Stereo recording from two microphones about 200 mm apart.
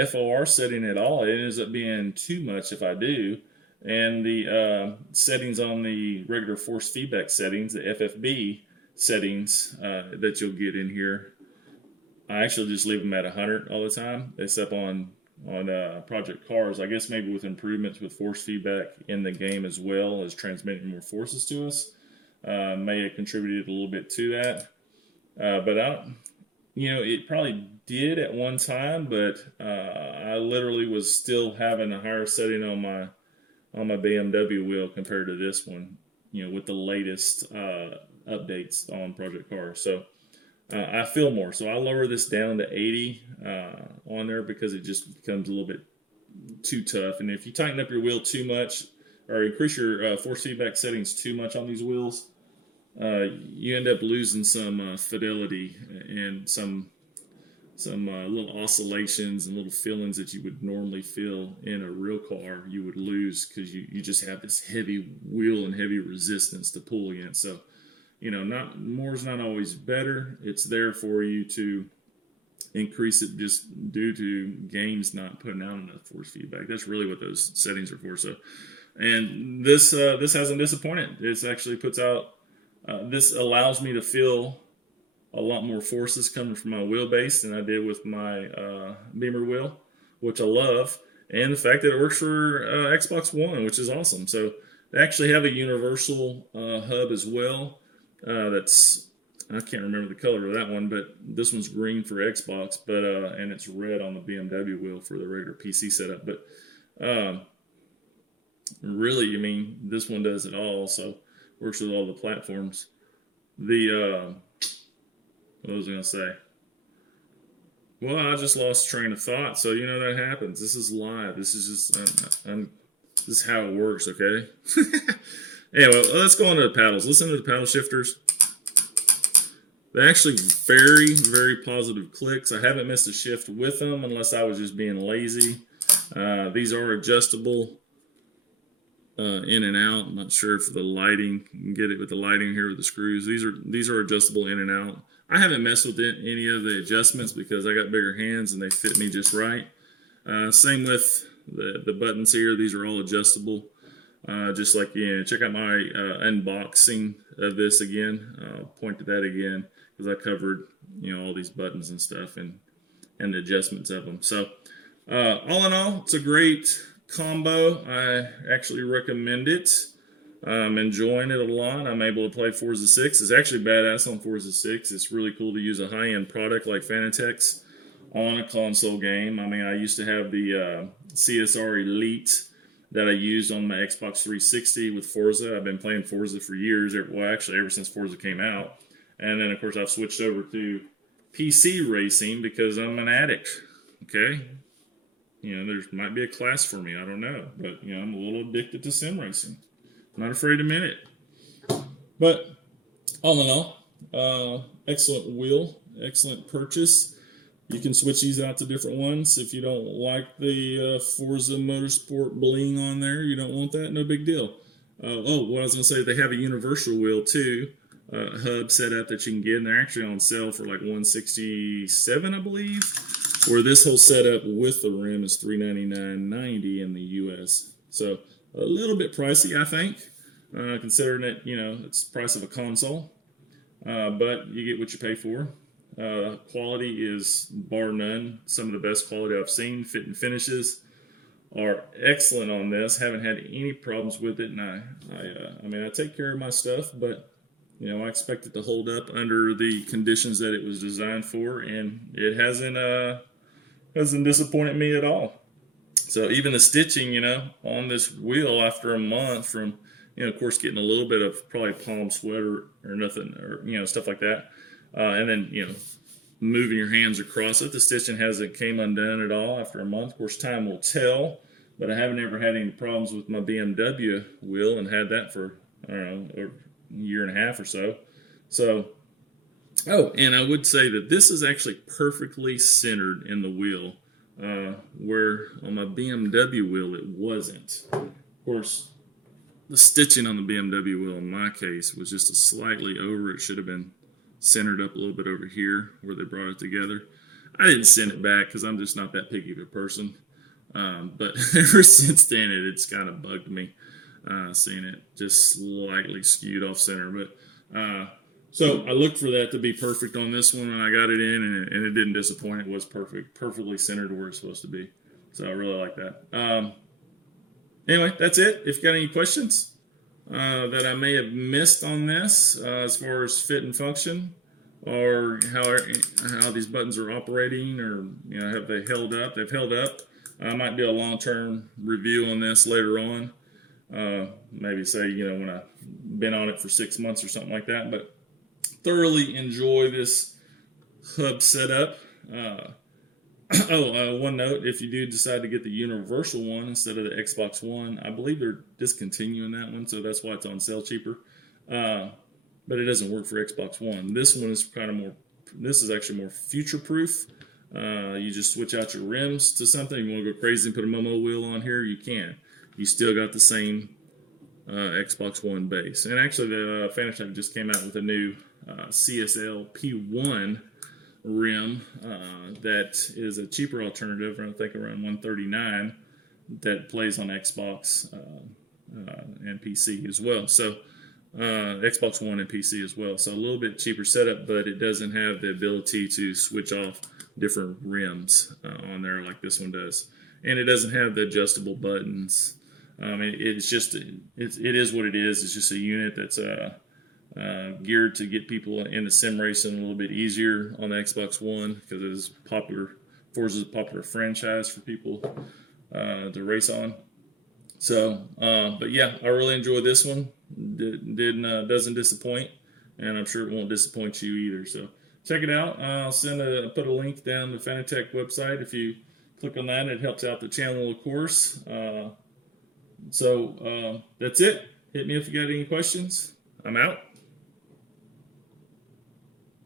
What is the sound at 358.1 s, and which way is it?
Speech, 50° right (ahead or behind).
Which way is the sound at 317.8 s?
55° right (ahead or behind).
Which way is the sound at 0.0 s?
50° right (ahead or behind).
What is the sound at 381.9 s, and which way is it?
Speech, 55° right (ahead or behind).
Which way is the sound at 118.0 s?
55° right (ahead or behind).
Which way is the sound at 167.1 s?
55° right (ahead or behind).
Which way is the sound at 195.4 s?
50° right (ahead or behind).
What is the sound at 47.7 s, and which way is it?
Speech, 50° right (ahead or behind).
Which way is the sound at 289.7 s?
55° right (ahead or behind).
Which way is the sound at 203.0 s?
50° right (ahead or behind).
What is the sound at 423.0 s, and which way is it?
Speech, 50° right (ahead or behind).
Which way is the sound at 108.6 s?
50° right (ahead or behind).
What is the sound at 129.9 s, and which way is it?
Typing, 60° right (ahead or behind).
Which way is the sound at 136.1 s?
50° right (ahead or behind).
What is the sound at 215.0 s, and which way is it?
Speech, 55° right (ahead or behind).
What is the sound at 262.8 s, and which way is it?
Speech, 50° right (ahead or behind).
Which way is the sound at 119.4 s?
55° right (ahead or behind).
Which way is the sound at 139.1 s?
60° right (ahead or behind).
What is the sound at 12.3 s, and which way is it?
Speech, 50° right (ahead or behind).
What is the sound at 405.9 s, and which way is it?
Speech, 55° right (ahead or behind).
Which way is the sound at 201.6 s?
5° right (ahead or behind).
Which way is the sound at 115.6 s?
50° right (ahead or behind).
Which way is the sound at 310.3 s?
55° right (ahead or behind).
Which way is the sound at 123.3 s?
55° right (ahead or behind).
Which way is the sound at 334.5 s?
55° right (ahead or behind).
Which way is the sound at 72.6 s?
50° right (ahead or behind).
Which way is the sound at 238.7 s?
50° right (ahead or behind).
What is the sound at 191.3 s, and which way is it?
Speech, 50° right (ahead or behind).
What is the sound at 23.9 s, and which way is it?
Speech, 50° right (ahead or behind).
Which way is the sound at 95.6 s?
50° right (ahead or behind).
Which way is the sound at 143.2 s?
55° right (ahead or behind).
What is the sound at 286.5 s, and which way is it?
Speech, 55° right (ahead or behind).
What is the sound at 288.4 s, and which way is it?
A man's voice, 35° right (ahead or behind).